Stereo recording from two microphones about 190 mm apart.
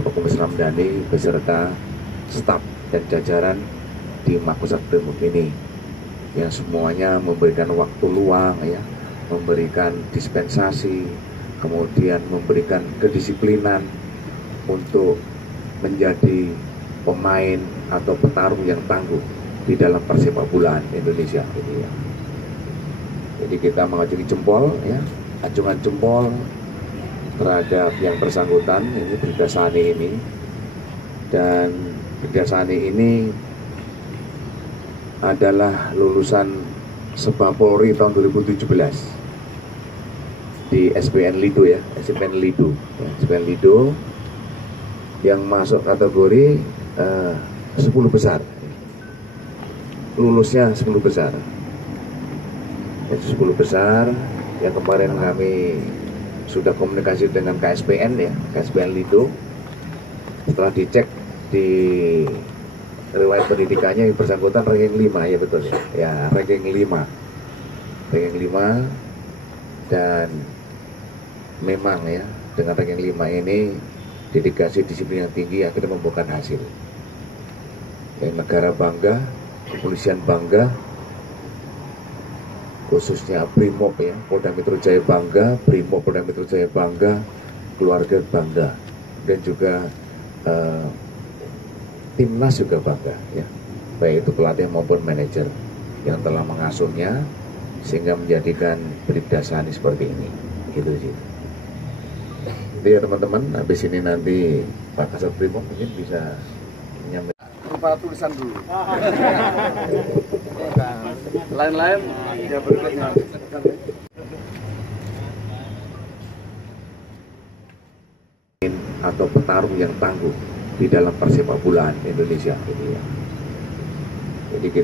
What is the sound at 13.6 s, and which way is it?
Speech, 45° right (ahead or behind).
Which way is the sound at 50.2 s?
45° right (ahead or behind).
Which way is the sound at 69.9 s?
45° right (ahead or behind).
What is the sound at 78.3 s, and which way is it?
Speech, 50° right (ahead or behind).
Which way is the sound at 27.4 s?
40° right (ahead or behind).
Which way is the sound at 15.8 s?
50° right (ahead or behind).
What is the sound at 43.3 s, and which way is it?
Speech, 45° right (ahead or behind).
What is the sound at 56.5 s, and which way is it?
Speech, 45° right (ahead or behind).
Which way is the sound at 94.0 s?
50° right (ahead or behind).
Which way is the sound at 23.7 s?
40° right (ahead or behind).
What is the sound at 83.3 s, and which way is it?
Speech, 50° right (ahead or behind).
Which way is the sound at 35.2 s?
45° right (ahead or behind).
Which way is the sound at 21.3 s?
45° right (ahead or behind).